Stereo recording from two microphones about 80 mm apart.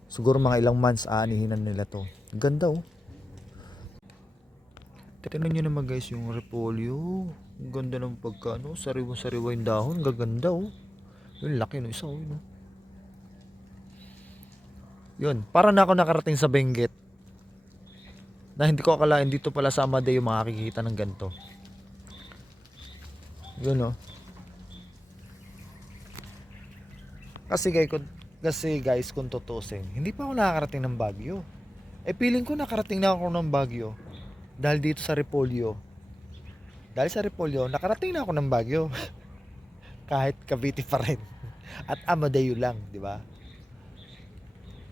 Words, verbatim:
Siguro mga ilang months aanihin nila to. Ganda oh. Tignan nyo naman guys yung repolyo. Ganda ng pagka ano, sariwa-sariwa yung dahon. Gaganda oh. Yung laki no isa oh. Yun, oh. Yun, parang na ako nakarating sa Benguet. Na hindi ko akalain dito pala sa Amadeo makikita ng ganito. Yun oh. Kasi guys, kasi guys kung tutusin, hindi pa ako nakakarating ng Baguio. Eh feeling ko nakarating na ako ng Baguio dahil dito sa Repolyo. Dahil sa Repolyo, nakarating na ako ng Baguio. Kahit Cavite pa rin. At Amadeo lang, di ba?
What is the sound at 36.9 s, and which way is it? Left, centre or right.
A man's voice, centre.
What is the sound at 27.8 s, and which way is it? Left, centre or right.
A man's voice, left.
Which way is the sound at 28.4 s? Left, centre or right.
Centre.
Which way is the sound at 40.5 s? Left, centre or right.
Centre.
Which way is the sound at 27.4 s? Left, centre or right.
Left.